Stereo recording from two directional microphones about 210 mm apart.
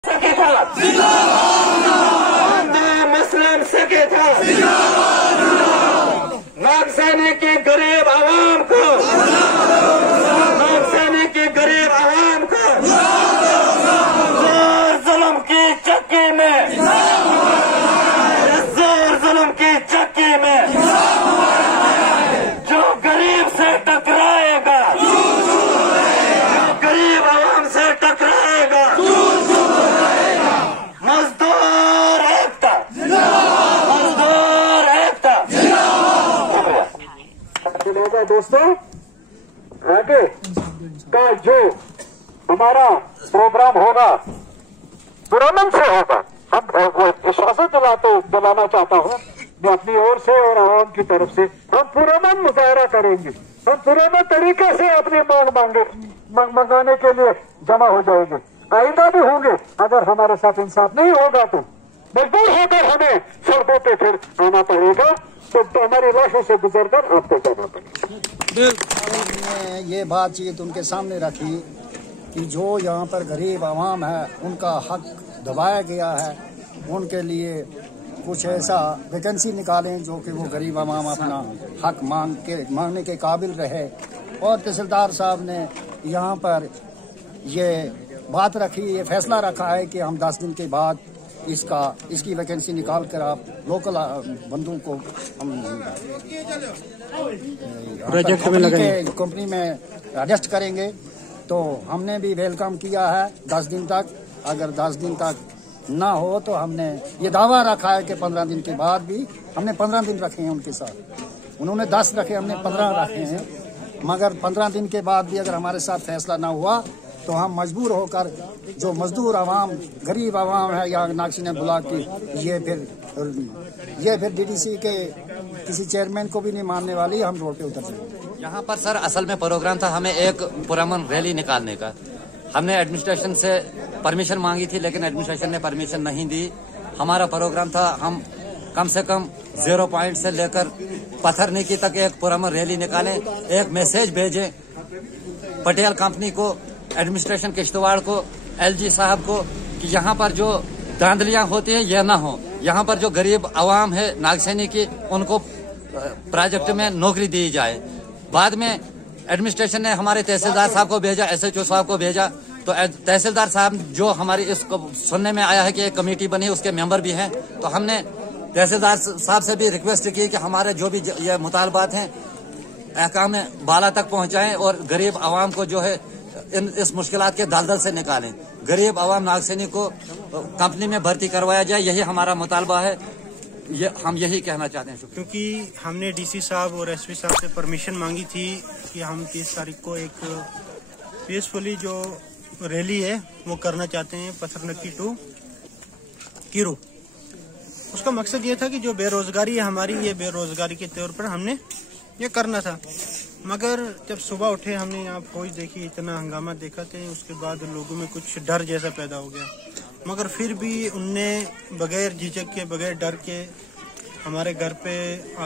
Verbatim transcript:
सके था मुस्लिम सके था नक्सली की गरीब आवाम को नक्सली की गरीब आवाम को जोर जुल्म की चक्की में जोर जुल्म की चक्की में जो गरीब से टकराएगा जो गरीब आवाम से टकराएगा मजदूर एकता मजदूर एकता। दोस्तों आगे का जो हमारा प्रोग्राम होगा पुरअमन से होगा। हम वो इशारा दिलाते दिलाना चाहता हूँ मैं अपनी ओर से और आवाम की तरफ से, हम पुरअमन मुजाहरा करेंगे। हम पुरअमन तरीके से अपनी मांग मांगे मंगाने के लिए जमा हो जाएंगे। आइंदा भी होंगे। अगर हमारे साथ इंसाफ नहीं होगा तो मजबूर होकर हमें सड़कों पे फिर आना पड़ेगा, तो हमारी लाशों से गुजरकर आपको जाना पड़ेगा। ये बातचीत उनके सामने रखी कि जो यहाँ पर गरीब आवाम है उनका हक दबाया गया है, उनके लिए कुछ ऐसा वैकेंसी निकालें जो कि वो गरीब आवाम अपना हक मांग के मांगने के काबिल रहे। और तहसीलदार साहब ने यहाँ पर ये बात रखी, ये फैसला रखा है कि हम दस दिन के बाद इसका इसकी वैकेंसी निकाल कर आप लोकल बंदों को हम प्रोजेक्ट में लगाएंगे, कंपनी में एडजस्ट करेंगे। तो हमने भी वेलकम किया है दस दिन तक। अगर दस दिन तक ना हो तो हमने ये दावा रखा है कि पंद्रह दिन के बाद भी, हमने पंद्रह दिन रखे हैं उनके साथ, उन्होंने दस रखे, हमने पंद्रह रखे हैं। मगर पंद्रह दिन के बाद भी अगर हमारे साथ फैसला ना हुआ तो हम मजबूर होकर जो मजदूर आवाम गरीब आवाम है या नागसिना ब्लॉक की, ये फिर ये फिर डीडीसी के किसी चेयरमैन को भी नहीं मानने वाली, हम रोड पे उतर जाएंगे। यहाँ पर सर असल में प्रोग्राम था हमें एक पुरअमन रैली निकालने का। हमने एडमिनिस्ट्रेशन से परमिशन मांगी थी लेकिन एडमिनिस्ट्रेशन ने परमिशन नहीं दी। हमारा प्रोग्राम था हम कम से कम जीरो पॉइंट से लेकर पत्थरनीकी तक एक पुरअमन रैली निकालें, एक मैसेज भेजें पटेल कंपनी को, एडमिनिस्ट्रेशन किश्तवाड़ को, एलजी साहब को कि यहाँ पर जो धांधलियां होती हैं ये ना हो। यहाँ पर जो गरीब आवाम है नागसैनी की उनको प्रोजेक्ट में नौकरी दी जाए। बाद में एडमिनिस्ट्रेशन ने हमारे तहसीलदार साहब को भेजा, एसएचओ साहब को भेजा, तो तहसीलदार साहब जो हमारी इसको सुनने में आया है कि एक कमेटी बनी, उसके मेंबर भी हैं। तो हमने तहसीलदार साहब से भी रिक्वेस्ट की कि हमारे जो भी ये मुतालबात हैं अहकाम बाला तक पहुंचाएं और गरीब आवाम को जो है इन इस मुश्किलात के दलदल से निकालें। गरीब आवाम नागसैनी को कंपनी में भर्ती करवाया जाए, यही हमारा मुतालबा है, ये हम यही कहना चाहते हैं। क्योंकि हमने डीसी साहब और एसपी साहब से परमिशन मांगी थी कि हम तीस तारीख को एक पीसफुली जो रैली है वो करना चाहते हैं पत्थरनकी टू कीरू। उसका मकसद ये था कि जो बेरोजगारी है हमारी, ये बेरोजगारी के तौर पर हमने ये करना था। मगर जब सुबह उठे हमने यहाँ फौज देखी, इतना हंगामा देखा थे, उसके बाद लोगों में कुछ डर जैसा पैदा हो गया। मगर फिर भी उनने बगैर झिझक के बगैर डर के हमारे घर पे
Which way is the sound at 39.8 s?
45° left (ahead or behind).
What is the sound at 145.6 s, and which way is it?
A man's voice, 10° right (ahead or behind).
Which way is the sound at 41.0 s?
45° left (ahead or behind).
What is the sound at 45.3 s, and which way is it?
Speech, centre (ahead or behind).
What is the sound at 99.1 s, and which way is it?
Speech, 10° right (ahead or behind).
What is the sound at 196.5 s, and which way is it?
Speech, 5° right (ahead or behind).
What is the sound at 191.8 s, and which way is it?
A man's voice, 10° right (ahead or behind).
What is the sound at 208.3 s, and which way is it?
A man's voice, 5° right (ahead or behind).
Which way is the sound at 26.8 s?
50° right (ahead or behind).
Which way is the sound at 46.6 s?
20° left (ahead or behind).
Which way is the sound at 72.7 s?
10° right (ahead or behind).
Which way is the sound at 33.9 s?
30° right (ahead or behind).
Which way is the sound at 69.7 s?
Centre (ahead or behind).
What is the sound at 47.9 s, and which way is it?
A man's voice, 25° left (ahead or behind).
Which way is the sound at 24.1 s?
40° right (ahead or behind).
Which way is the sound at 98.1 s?
25° right (ahead or behind).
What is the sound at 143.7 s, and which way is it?
A man's voice, 10° right (ahead or behind).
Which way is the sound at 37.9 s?
45° left (ahead or behind).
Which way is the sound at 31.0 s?
55° right (ahead or behind).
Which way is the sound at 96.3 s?
50° left (ahead or behind).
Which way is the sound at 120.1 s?
10° right (ahead or behind).